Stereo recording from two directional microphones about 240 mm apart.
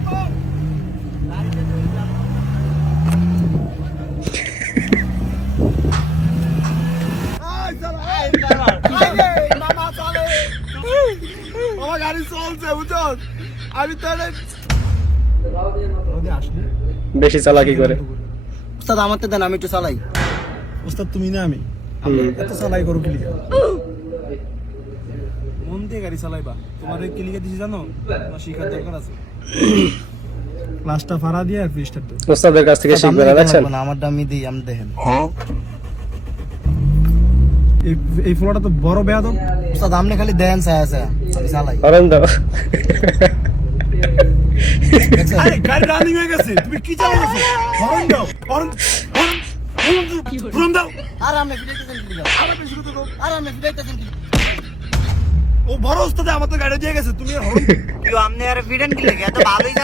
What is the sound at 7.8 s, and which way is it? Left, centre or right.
Music, centre.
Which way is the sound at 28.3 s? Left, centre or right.
Centre.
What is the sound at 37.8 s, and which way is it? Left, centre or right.
Speech, centre.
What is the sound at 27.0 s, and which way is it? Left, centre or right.
Speech, right.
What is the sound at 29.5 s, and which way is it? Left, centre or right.
Throat clearing, right.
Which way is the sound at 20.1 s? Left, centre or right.
Centre.